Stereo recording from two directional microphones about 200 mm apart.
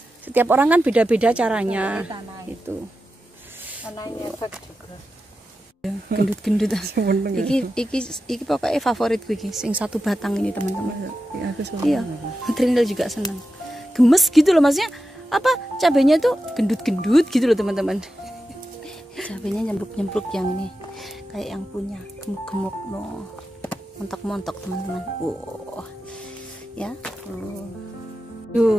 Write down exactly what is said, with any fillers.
Setiap orang kan beda-beda caranya. Itu. Tanahnya efek juga. Gendut-gendut iki iki iki pokoknya favoritku iki sing satu batang ini teman-teman. Ya, aku suka. Iya. Trindel juga senang. Gemes gitu loh maksudnya. Apa cabenya tuh gendut-gendut gitu loh teman-teman. Cabenya nyempluk-nyempluk yang ini kayak yang punya gemuk-gemuk no. Montok-montok teman-teman. Wow. Ya. Oh. Duh.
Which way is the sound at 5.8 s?
Centre (ahead or behind).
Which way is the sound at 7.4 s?
5° left (ahead or behind).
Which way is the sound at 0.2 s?
10° right (ahead or behind).